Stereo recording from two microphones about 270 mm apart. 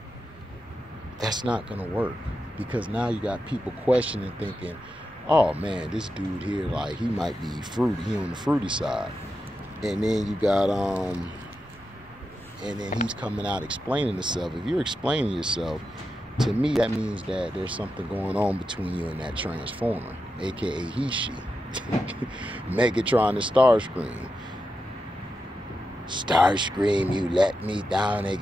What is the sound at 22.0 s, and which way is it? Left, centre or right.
Speech, centre.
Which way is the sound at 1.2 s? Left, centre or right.
Centre.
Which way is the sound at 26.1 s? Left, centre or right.
Centre.